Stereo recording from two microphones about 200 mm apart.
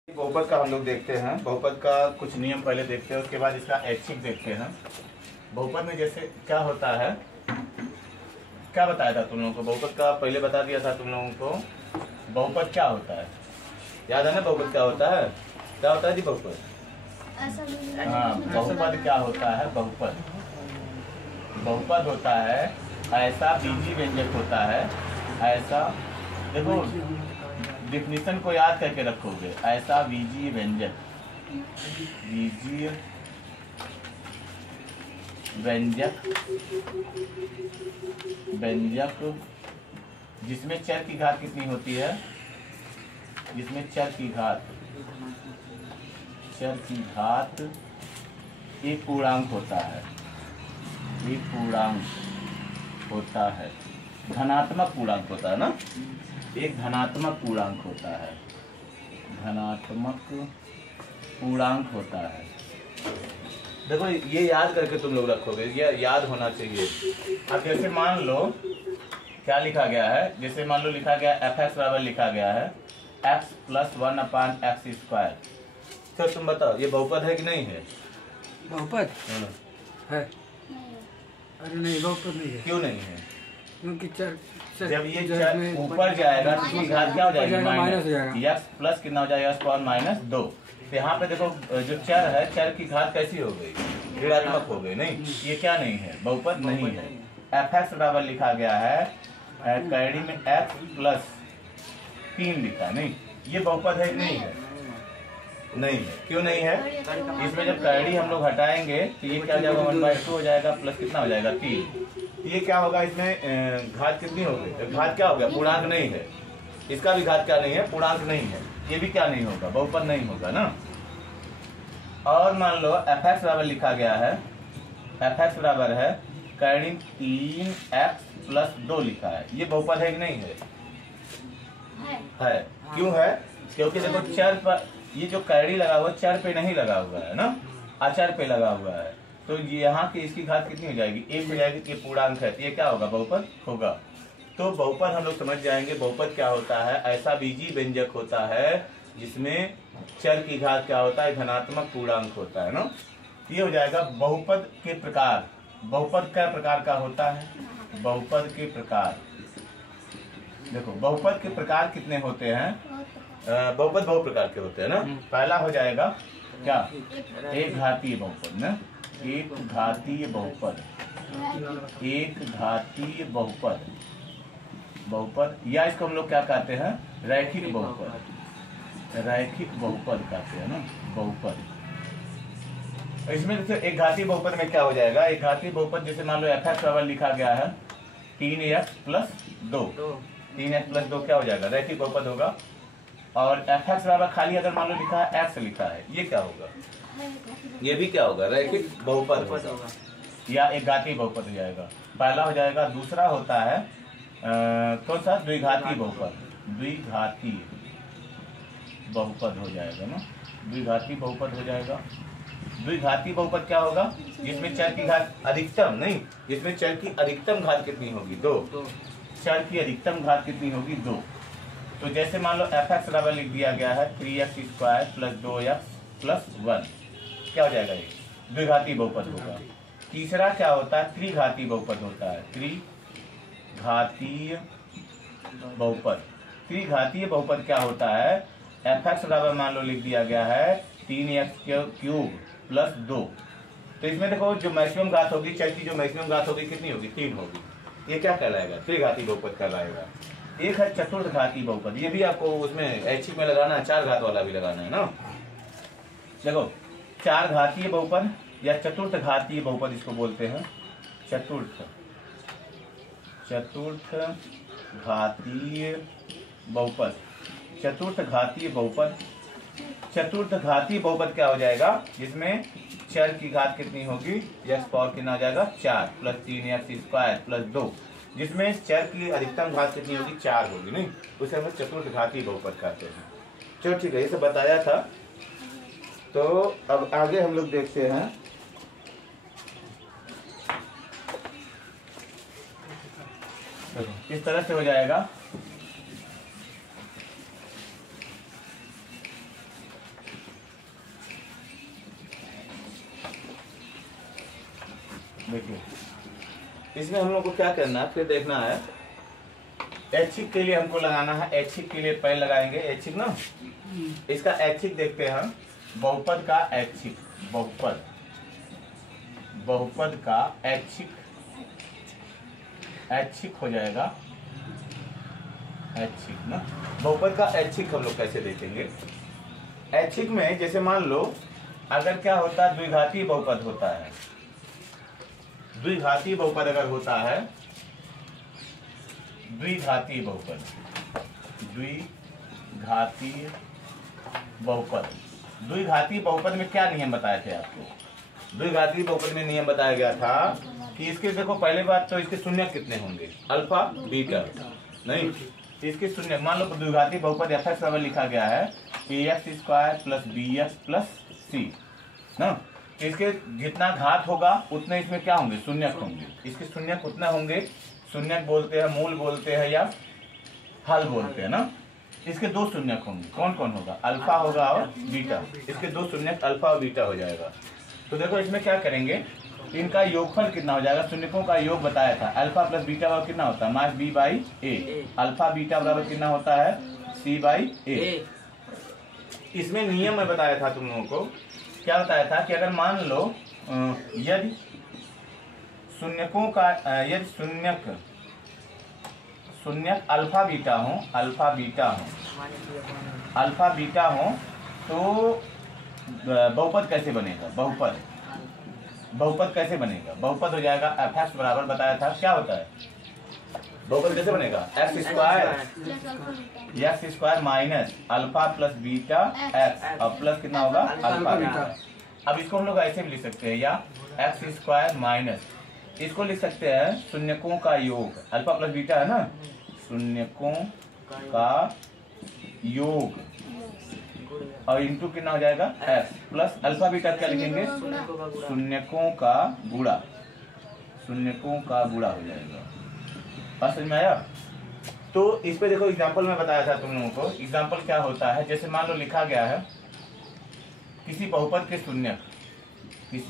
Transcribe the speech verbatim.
बहुपद का हम लोग देखते हैं। बहुपद का कुछ नियम पहले देखते हैं, उसके बाद इसका ऐच्छिक देखते हैं। बहुपद में जैसे क्या होता है, क्या बताया था तुम लोगों को, बहुपद का पहले बता दिया था तुम लोगों को। बहुपद क्या होता है, याद है ना? बहुपद क्या होता है, क्या होता है जी बहुपद? हाँ, बहुपद क्या होता है? बहुपद बहुपद होता है ऐसा बीजी व्यंजक होता है, ऐसा देखो डिफिनीशन को याद करके रखोगे, ऐसा बीजी व्यंजक, बीजी व्यंजक व्यंजक जिसमें चर की घात कितनी होती है, जिसमें चर की घात चर की घात एक पूर्णांक होता है, एक पूर्णांक होता है, धनात्मक पूर्णांक होता है ना, एक धनात्मक पूर्णांक होता है, धनात्मक पूर्णांक होता है। देखो ये याद करके तुम लोग रखोगे, ये याद होना चाहिए। अब जैसे मान लो क्या लिखा गया है, जैसे मान लो लिखा गया एफ एक्स बराबर लिखा गया है x plus one upon x square. तो तुम बताओ ये बहुपद है कि नहीं है? बहुपद है। अरे नहीं, बहुपद नहीं है। क्यों नहीं है? क्योंकि चर, चर जब ये चर ऊपर जाएगा तो इसकी घात क्या हो जाएगी? माइनस हो जाएगा। एक्स प्लस कितना हो जाएगा? एक्स पावर माइनस दो। तो यहाँ पे देखो जो चर है, चर की घात कैसी हो गई? ऋणात्मक हो गई। नहीं, ये क्या नहीं है? बहुपद नहीं है। एफ एक्स बराबर लिखा गया है कैडी में एक्स प्लस तीन लिखा, नहीं ये बहुपद है कि नहीं है? नहीं है। क्यों नहीं है? इसमें जब कैडी हम लोग हटाएंगे तो ये क्या हो जाएगा? वन बाई टू हो जाएगा, प्लस कितना हो जाएगा? तीन। ये क्या होगा? इसमें घात कितनी हो गई? घात क्या हो गया? पूर्णांक नहीं है। इसका भी घात क्या नहीं है? पूर्णांक नहीं है। ये भी क्या नहीं होगा? बहुपद नहीं होगा ना। और मान लो एफ एक्स बराबर लिखा गया है, एफ एक्स बराबर है कैडी तीन एक्स प्लस दो लिखा है, ये बहुपद है कि नहीं है? है। क्यों है? क्योंकि देखो चर पर ये जो कैडी लगा हुआ चर पे नहीं लगा हुआ है ना, अचर पे लगा हुआ है। तो यहाँ की इसकी घात कितनी हो जाएगी? एक हो जाएगी। ये पूर्णांक है, ये क्या होगा? बहुपद होगा। तो बहुपद हम लोग समझ जाएंगे। बहुपद क्या होता है? ऐसा बीजी व्यंजक होता है जिसमें चर की घात क्या होता है? धनात्मक पूर्णांक होता है ना। ये हो जाएगा बहुपद के प्रकार। बहुपद क्या प्रकार का होता है? बहुपद के प्रकार देखो, बहुपद के प्रकार कितने होते हैं? बहुपद बहु प्रकार के होते हैं ना। पहला हो जाएगा क्या? एक घातीय बहुपद ना, एक घातीय बहुपद, एक घातीय बहुपद बहुपद या इसको हम लोग क्या कहते हैं? रैखिक बहुपद, रैखिक बहुपद कहते हैं ना, बहुपद। इसमें जैसे एक घातीय बहुपद में क्या हो जाएगा? एक घातीय बहुपद जैसे मान लो एफ एक्स बराबर लिखा गया है तीन एक्स प्लस दो, तीन एक्स प्लस दो क्या हो जाएगा? रैखिक बहुपद होगा। और एफ एक्स बराबर खाली अगर मान लो लिखा है एक्स लिखा है, ये क्या होगा? ये भी क्या होगा? रैखिक बहुपद होगा या एक घातीय बहुपद हो जाएगा। पहला हो जाएगा। दूसरा होता है कौन सा? द्विघातीय बहुपद, द्विघातीय बहुपद हो जाएगा ना, द्विघातीय बहुपद हो जाएगा। द्विघातीय बहुपद क्या होगा? जिसमें चर की घात अधिकतम नहीं, जिसमें चर की अधिकतम घात कितनी होगी? दो। चर की अधिकतम घात कितनी होगी? दो। तो जैसे मान लो एफ एक्स बराबर लिख दिया गया है थ्री एक्स स्क्वायर प्लस दो एक्स प्लस वन, क्या हो जाएगा? ये द्विघातीय बहुपद होगा। तीसरा क्या होता है? त्रिघातीय बहुपद होता है, त्रि घातीय बहुपद। त्रिघातीय बहुपद क्या होता है? एफ एक्स बराबर मान लो लिख दिया गया है तीन एक्स क्यूब प्लस दो। तो इसमें देखो जो मैक्सिमम घात होगी, चर की जो मैक्सिमम घात होगी कितनी होगी? तीन होगी। ये क्या कहलाएगा? त्रिघाती बहुपद कहलाएगा। एक है चतुर्घाती बहुपद, ये भी आपको उसमें ऐच्छिक में लगाना है, चार घात वाला भी लगाना है ना। देखो चार घातीय बहुपद या चतुर्थ घातीय बहुपद इसको बोलते हैं। चतुर्थ चतुर्थ घातीय बहुपद। चतुर्थ घातीय बहुपद चतुर्थ घातीय बहुपद क्या हो जाएगा? जिसमें चर की घात कितनी होगी? एक्स पावर कितना आ जाएगा? चार प्लस तीन एक्स स्क्वायर प्लस दो, जिसमें चर की अधिकतम घात कितनी होगी? चार होगी। नहीं, उसे हम चतुर्थ घातीय बहुपद कहते हैं। चलो ठीक है, ये सब बताया था। तो अब आगे हम लोग देखते हैं इस तरह से हो जाएगा। देखिए इसमें हम लोग को क्या करना है, फिर देखना है। ऐच्छिक के लिए हमको लगाना है, ऐच्छिक के लिए पहले लगाएंगे ऐच्छिक ना। इसका ऐच्छिक देखते हैं हम, बहुपद का ऐच्छिक, बहुपद बहुपद का ऐच्छिक ऐच्छिक हो जाएगा। ऐच्छिक ना, बहुपद का ऐच्छिक हम लोग कैसे देखेंगे? ऐच्छिक में जैसे मान लो अगर क्या होता है, द्विघातीय बहुपद होता है। द्विघातीय बहुपद अगर होता है, द्विघातीय बहुपद द्विघातीय बहुपद द्विघातीय बहुपद में क्या नियम बताए थे आपको? द्विघातीय बहुपद में नियम बताया गया था कि इसके देखो पहले बात तो इसके शून्यक कितने होंगे? Alpha beta. नहीं, इसके शून्यक मान लो द्विघातीय बहुपद एफ एक्स बराबर लिखा गया है ए x square plus B x plus सी ना। इसके जितना घात होगा उतने इसमें क्या होंगे? शून्यक होंगे। इसके शून्यक उतना होंगे, शून्यक बोलते हैं, मूल बोलते हैं या हल बोलते हैं ना। इसके दो शून्यक होंगे, कौन कौन होगा? अल्फा होगा और बीटा। इसके दो शून्यक अल्फा और बीटा हो जाएगा। तो देखो इसमें क्या करेंगे, इनका योगफल कितना हो जाएगा? शून्यकों का योग बताया था, अल्फा प्लस बीटा बराबर कितना होता है? Minus B by A. Alpha beta बराबर कितना होता है? सी बाई ए। इसमें नियम में बताया था तुम लोगों को, क्या बताया था कि अगर मान लो यदि शून्यकों का यदि शून्यक शून्यक अल्फा बीटा हो अल्फा बीटा हो अल्फा बीटा हो तो बहुपद कैसे बनेगा? बहुपद बहुपद कैसे बनेगा? बहुपद हो जाएगा एफ एक्स बराबर बताया था, क्या होता है बहुपद कैसे बनेगा? X square x square minus alpha plus beta x और प्लस कितना होगा? Alpha beta. अब इसको हम लोग ऐसे भी लिख सकते हैं, या एक्स स्क्वायर माइनस, इसको लिख सकते हैं शून्यकों का योग। अल्फा प्लस बीटा है ना, शून्यकों का योग और इंटू कितना हो जाएगा? एक्स प्लस अल्फा बीटा क्या लिखेंगे? शून्यकों का गुणा। शून्यकों का गुणा हो जाएगा। बात समझ में आया? तो इस पे देखो एग्जांपल में बताया था तुम लोगों को। एग्जांपल क्या होता है, जैसे मान लो लिखा गया है किसी बहुपद के शून्यक किसी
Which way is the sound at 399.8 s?
5° left (ahead or behind).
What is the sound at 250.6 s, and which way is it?
A man's voice, 5° left (ahead or behind).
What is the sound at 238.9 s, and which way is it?
A man's voice, 5° left (ahead or behind).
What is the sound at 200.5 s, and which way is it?
A man's voice, 5° left (ahead or behind).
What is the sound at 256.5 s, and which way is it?
A man's voice, 5° left (ahead or behind).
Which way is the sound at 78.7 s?
Centre (ahead or behind).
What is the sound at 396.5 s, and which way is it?
Speech, 5° left (ahead or behind).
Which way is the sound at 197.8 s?
25° left (ahead or behind).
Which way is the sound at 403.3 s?
5° left (ahead or behind).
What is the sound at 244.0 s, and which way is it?
A man's voice, 5° left (ahead or behind).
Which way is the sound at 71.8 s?
5° left (ahead or behind).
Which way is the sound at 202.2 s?
5° left (ahead or behind).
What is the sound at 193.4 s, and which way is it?
A man's voice, 5° left (ahead or behind).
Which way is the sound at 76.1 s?
15° left (ahead or behind).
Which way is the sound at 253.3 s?
20° left (ahead or behind).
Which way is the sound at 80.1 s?
10° left (ahead or behind).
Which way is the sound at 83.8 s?
10° left (ahead or behind).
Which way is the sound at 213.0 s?
5° left (ahead or behind).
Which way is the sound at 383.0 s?
5° left (ahead or behind).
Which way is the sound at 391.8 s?
10° left (ahead or behind).